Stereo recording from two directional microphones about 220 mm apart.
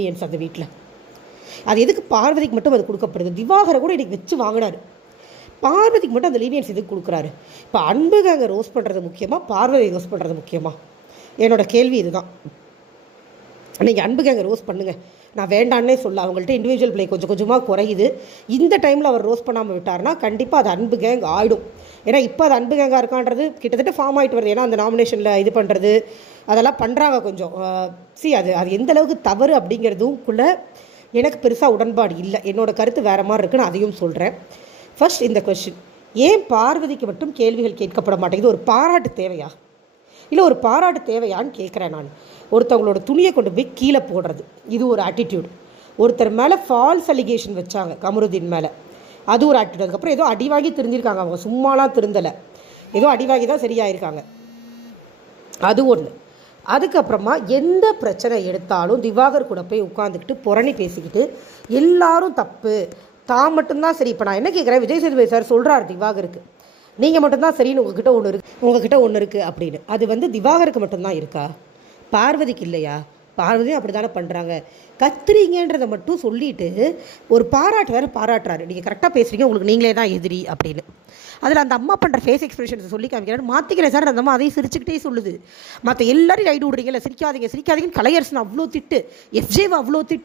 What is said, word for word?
அந்த வீட்டில் அது எதுக்கு பார்வதிக்கு மட்டும் அது கொடுக்கப்படுது? திவாகரை கூட இன்றைக்கி வச்சு வாங்கினார், பார்வதிக்கு மட்டும் அந்த லீனியன்ஸ் எதுக்கு கொடுக்குறாரு? இப்போ அன்புக்கு அங்கே ரோஸ் பண்ணுறது முக்கியமாக, பார்வதி ரோஸ் பண்ணுறது முக்கியமாக? என்னோட கேள்வி இதுதான். நீங்கள் அன்புக்கு அங்கே ரோஸ் பண்ணுங்கள், நான் வேண்டான்னே சொல்ல. அவங்கள்ட்ட இண்டிவிஜுவல் பிளே கொஞ்சம் கொஞ்சமாக குறையுது. இந்த டைமில் அவர் ரோஸ் பண்ணாமல் விட்டார்னா கண்டிப்பாக அது அன்பு கேங் ஆகிடும். ஏன்னா இப்போ அது அன்பு கேங்காக இருக்கான்றது கிட்டத்தட்ட ஃபார்ம் ஆகிட்டு வருது. ஏன்னா அந்த நாமினேஷனில் இது பண்ணுறது அதெல்லாம் பண்ணுறாங்க கொஞ்சம். சி அது அது எந்த அளவுக்கு தவறு அப்படிங்கிறதுக்குள்ளே எனக்கு பெருசாக உடன்பாடு இல்லை. என்னோடய கருத்து வேறு மாதிரி இருக்குன்னு அதையும் சொல்கிறேன். ஃபர்ஸ்ட் இந்த கொஸ்டின், ஏன் பார்வதிக்கு மட்டும் கேள்விகள் கேட்கப்பட மாட்டேங்குது? ஒரு பாராட்டு தேவையா? இல்லை ஒரு பாராட்டு தேவையான்னு கேட்குறேன் நான். ஒருத்தவங்களோட துணியை கொண்டு போய் கீழே போடுறது இது ஒரு ஆட்டிடியூட். ஒருத்தர் மேலே ஃபால்ஸ் அலிகேஷன் வச்சாங்க கமருதீன் மேலே, அது ஒரு ஆட்டிடியூட். அதுக்கப்புறம் ஏதோ அடி வாங்கி திருந்திருக்காங்க, அவங்க சும்மாலாம் திருந்தலை, ஏதோ அடி வாங்கி தான் சரியாயிருக்காங்க, அது ஒன்று. அதுக்கப்புறமா எந்த பிரச்சனை எடுத்தாலும் திவாகர் கூட போய் உட்காந்துக்கிட்டு புரணி பேசிக்கிட்டு எல்லாரும் தப்பு, தான் மட்டும்தான் சரி. இப்போ நான் என்ன கேட்குறேன், விஜய் சேதுபதி சார் சொல்கிறார் திவாகருக்கு, நீங்கள் மட்டும்தான் சரின்னு உங்ககிட்ட ஒன்று இருக்குது உங்ககிட்ட ஒன்று இருக்குது அப்படின்னு. அது வந்து திவாகருக்கு மட்டும்தான் இருக்கா? பார்வதிக்கு இல்லையா? பார்வதியும் அப்படி தானே பண்ணுறாங்க. கத்துறீங்கன்றதை மட்டும் சொல்லிவிட்டு ஒரு பாராட்டு வேறு பாராட்டுறாரு, நீங்கள் கரெக்டாக பேசுகிறீங்க, உங்களுக்கு நீங்களே தான் எதிரி அப்படின்னு. அதில் அந்த அம்மா பண்ணுற ஃபேஸ் எக்ஸ்பிரஷன்ஸை சொல்லி காமிக்கிறாரு. மாற்றிக்கிறேன் சார், அந்த அம்மா அதையும் சிரிச்சுக்கிட்டே சொல்லுது. மற்ற எல்லாரையும் ரைடு விடுறீங்கல்ல, சிரிக்காதீங்க சிரிக்காதீங்கன்னு கலையரசன் அவ்வளோ திட்டு, எஃப்ஜேவை அவ்வளோ திட்டு.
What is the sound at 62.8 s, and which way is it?
A woman's voice, centre (ahead or behind).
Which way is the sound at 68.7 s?
35° right (ahead or behind).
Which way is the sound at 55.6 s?
25° right (ahead or behind).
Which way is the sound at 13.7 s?
40° right (ahead or behind).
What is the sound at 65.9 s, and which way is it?
A woman's voice, 25° right (ahead or behind).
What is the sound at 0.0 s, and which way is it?
A woman's voice, 30° right (ahead or behind).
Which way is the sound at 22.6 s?
30° right (ahead or behind).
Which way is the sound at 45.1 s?
25° right (ahead or behind).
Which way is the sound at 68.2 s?
20° right (ahead or behind).